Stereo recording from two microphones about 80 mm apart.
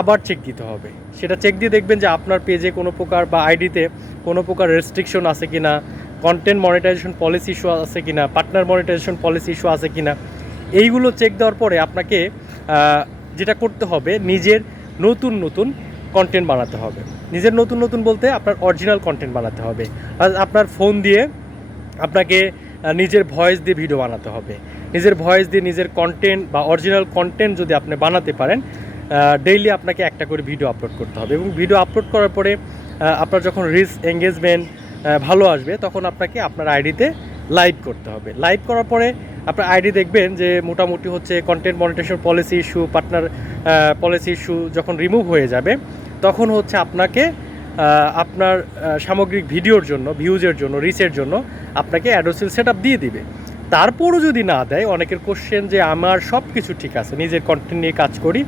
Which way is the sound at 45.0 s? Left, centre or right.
Right.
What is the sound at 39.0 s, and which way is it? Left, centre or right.
Speech, right.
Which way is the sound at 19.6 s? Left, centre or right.
Right.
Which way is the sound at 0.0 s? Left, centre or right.
Right.